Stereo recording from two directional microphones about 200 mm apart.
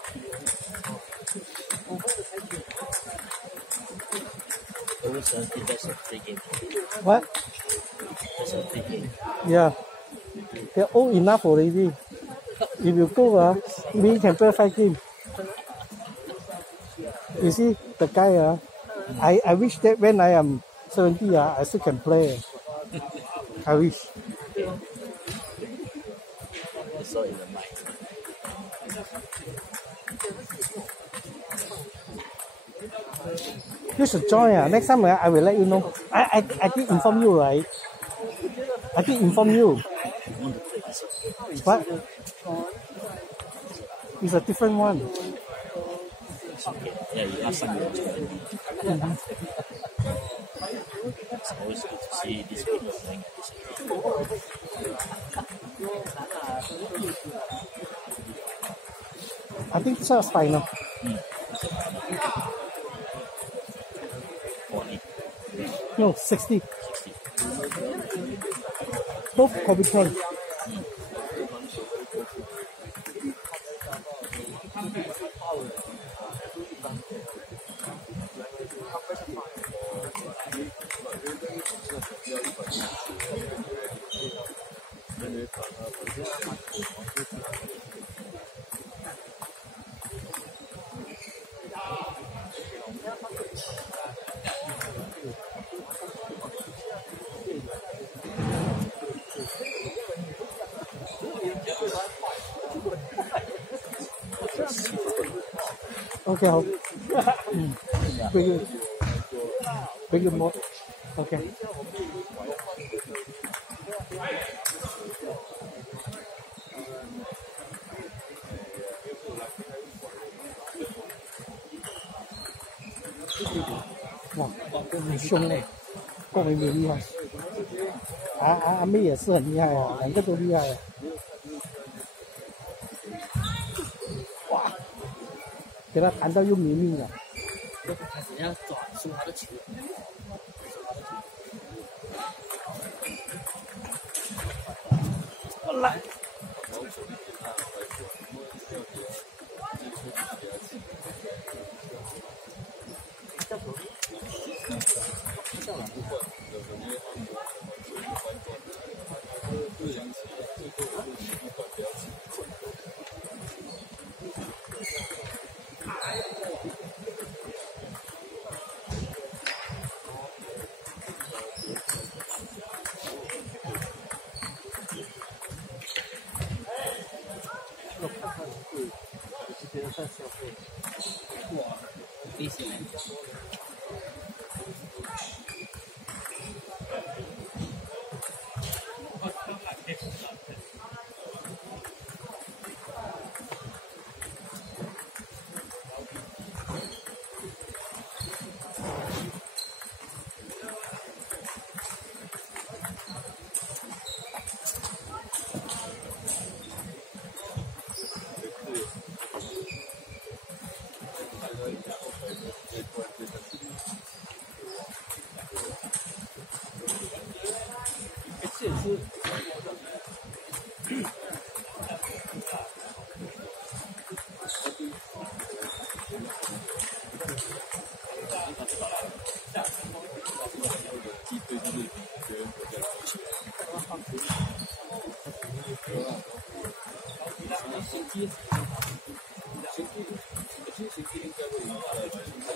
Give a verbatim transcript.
It was uh, the best of the game. What? Best of the game. Yeah. They're old enough already. If you go, uh, we can play five games. You see, the guy, uh, I, I wish that when I am seventy, uh, I still can play. I wish. I saw in the mind. You should join. Uh. Next time uh, I will let you know. I, I, I did inform you, right? I did inform you. What? It's a different one. Yeah, you ask someone to join. Mm-hmm. It's always good to see these people playing at this age. I think this was final. Mm. forty. No, sixty. sixty. Both Hobbiton. Mm. OK 好，嗯，俾佢俾佢摸 ，OK。哇，很凶哎，郭美美厉害，啊啊阿妹也是很厉害啊，两个都厉害啊。 给他弹到又没命了。开始要抓住他的球。来。哇，危险！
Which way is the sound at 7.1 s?
Centre (ahead or behind).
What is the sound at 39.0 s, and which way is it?
Speech, 20° left (ahead or behind).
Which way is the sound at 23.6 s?
15° left (ahead or behind).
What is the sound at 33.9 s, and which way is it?
A woman's voice, centre (ahead or behind).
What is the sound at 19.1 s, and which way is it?
Speech, 15° left (ahead or behind).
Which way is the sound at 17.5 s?
20° left (ahead or behind).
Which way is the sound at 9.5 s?
Centre (ahead or behind).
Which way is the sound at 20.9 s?
20° left (ahead or behind).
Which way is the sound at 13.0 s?
5° left (ahead or behind).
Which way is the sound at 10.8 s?
10° left (ahead or behind).